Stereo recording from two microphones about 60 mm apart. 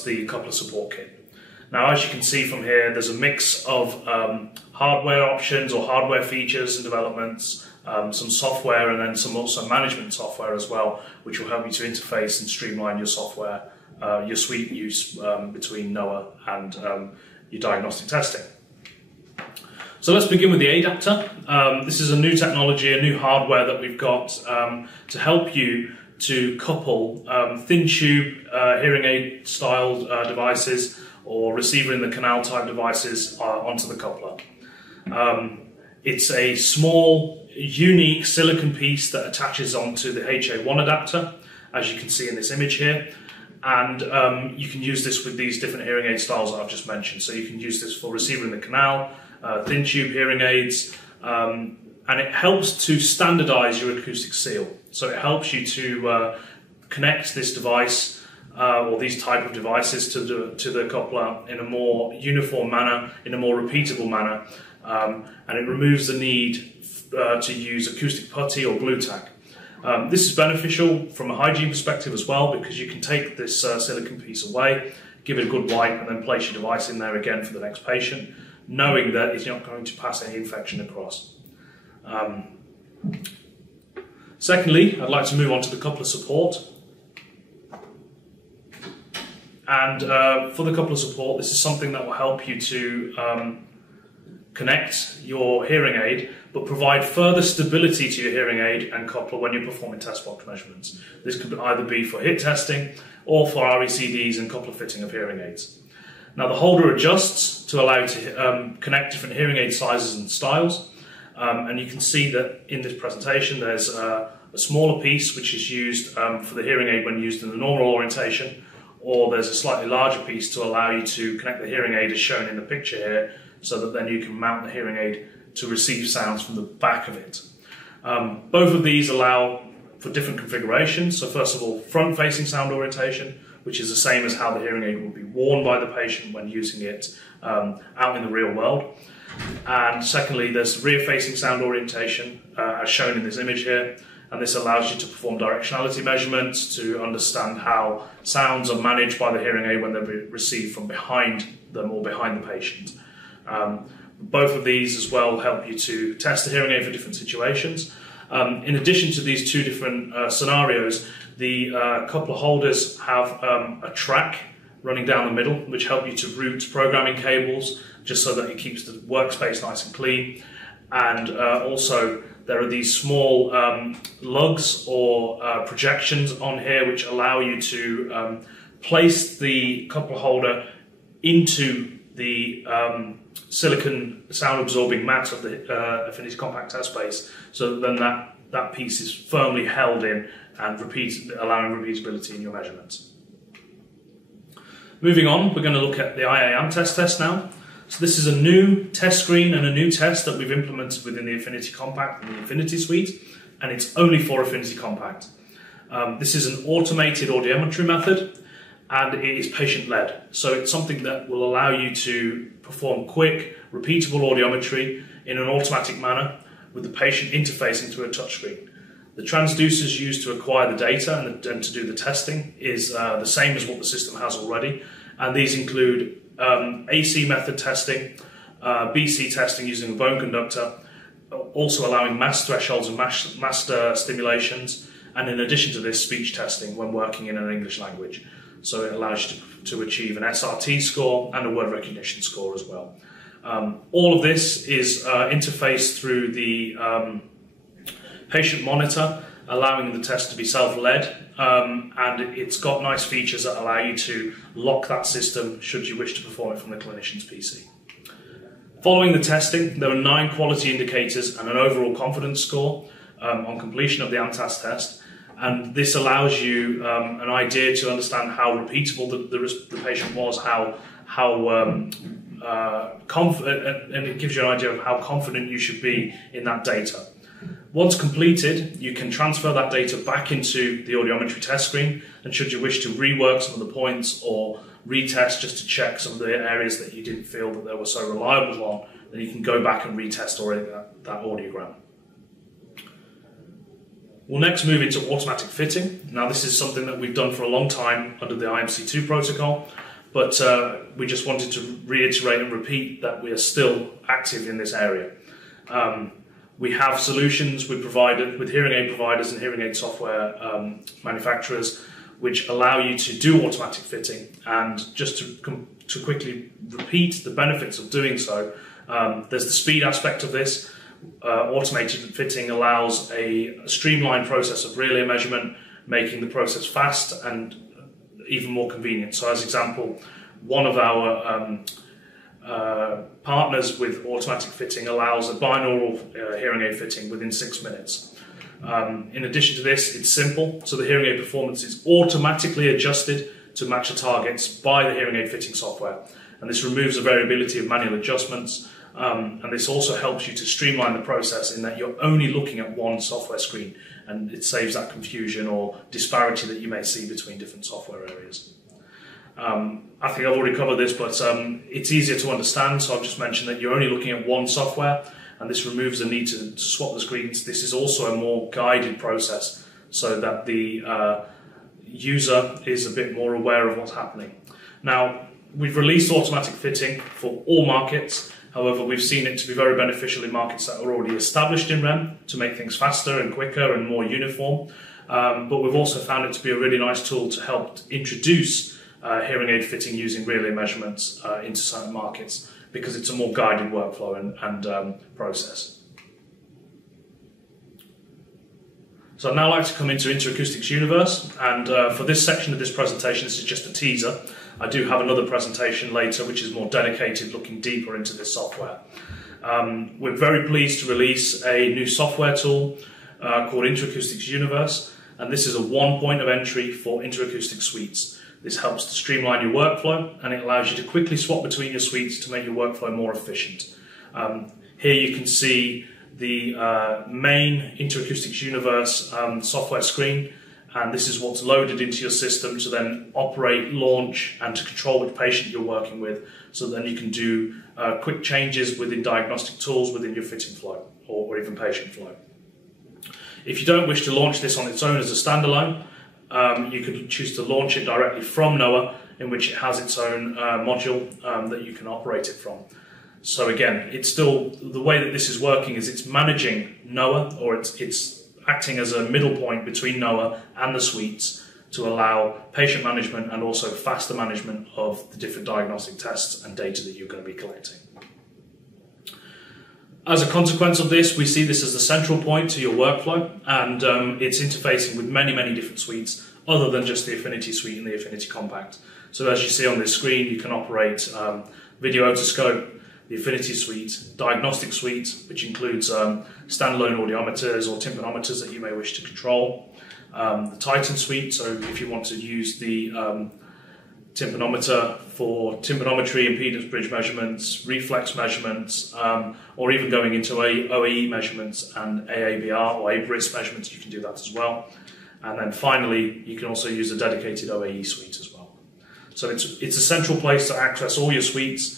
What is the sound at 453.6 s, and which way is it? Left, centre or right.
A man's voice, centre.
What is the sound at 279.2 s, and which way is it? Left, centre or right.
A man's voice, centre.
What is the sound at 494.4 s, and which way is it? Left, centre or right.
Speech, centre.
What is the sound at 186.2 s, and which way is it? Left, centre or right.
Speech, centre.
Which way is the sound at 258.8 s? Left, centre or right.
Centre.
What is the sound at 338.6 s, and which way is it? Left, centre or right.
Speech, centre.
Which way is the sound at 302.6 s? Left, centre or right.
Centre.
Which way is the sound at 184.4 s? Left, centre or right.
Centre.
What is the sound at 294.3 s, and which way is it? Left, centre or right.
A man's voice, centre.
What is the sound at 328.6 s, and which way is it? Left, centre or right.
Speech, centre.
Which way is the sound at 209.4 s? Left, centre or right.
Centre.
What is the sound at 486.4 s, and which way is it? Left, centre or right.
Speech, centre.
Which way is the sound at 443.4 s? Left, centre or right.
Centre.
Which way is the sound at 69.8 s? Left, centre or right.
Centre.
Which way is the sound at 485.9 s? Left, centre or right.
Left.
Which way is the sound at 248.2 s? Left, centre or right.
Centre.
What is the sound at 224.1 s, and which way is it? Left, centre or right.
Speech, left.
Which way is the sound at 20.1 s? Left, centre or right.
Left.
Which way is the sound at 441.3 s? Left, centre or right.
Centre.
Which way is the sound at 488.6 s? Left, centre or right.
Centre.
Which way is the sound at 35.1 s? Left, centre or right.
Centre.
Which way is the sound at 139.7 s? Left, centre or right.
Centre.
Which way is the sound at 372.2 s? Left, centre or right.
Centre.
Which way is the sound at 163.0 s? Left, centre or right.
Centre.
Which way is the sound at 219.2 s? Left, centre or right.
Centre.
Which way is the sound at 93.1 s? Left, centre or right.
Centre.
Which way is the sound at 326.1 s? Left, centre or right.
Centre.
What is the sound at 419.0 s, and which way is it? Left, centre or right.
Speech, centre.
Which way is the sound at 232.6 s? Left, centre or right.
Centre.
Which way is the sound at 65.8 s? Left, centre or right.
Centre.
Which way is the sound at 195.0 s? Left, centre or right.
Centre.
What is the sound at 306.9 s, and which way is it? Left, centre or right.
A man's voice, left.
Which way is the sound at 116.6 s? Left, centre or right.
Centre.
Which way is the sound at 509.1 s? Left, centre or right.
Centre.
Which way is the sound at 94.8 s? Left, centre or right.
Left.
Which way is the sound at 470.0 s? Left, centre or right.
Centre.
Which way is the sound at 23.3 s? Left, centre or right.
Centre.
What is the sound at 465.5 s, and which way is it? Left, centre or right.
Speech, centre.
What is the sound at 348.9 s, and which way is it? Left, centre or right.
A man's voice, centre.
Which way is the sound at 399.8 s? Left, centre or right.
Centre.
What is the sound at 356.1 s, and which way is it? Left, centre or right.
A man's voice, left.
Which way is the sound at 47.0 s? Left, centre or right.
Centre.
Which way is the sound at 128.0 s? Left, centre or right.
Centre.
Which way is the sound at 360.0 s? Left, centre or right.
Centre.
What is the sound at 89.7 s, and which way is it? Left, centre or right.
Speech, centre.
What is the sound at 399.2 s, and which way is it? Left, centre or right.
Speech, centre.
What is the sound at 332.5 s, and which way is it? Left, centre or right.
Speech, centre.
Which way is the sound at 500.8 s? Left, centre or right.
Centre.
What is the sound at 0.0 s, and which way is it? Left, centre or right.
Speech, centre.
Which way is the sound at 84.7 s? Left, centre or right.
Centre.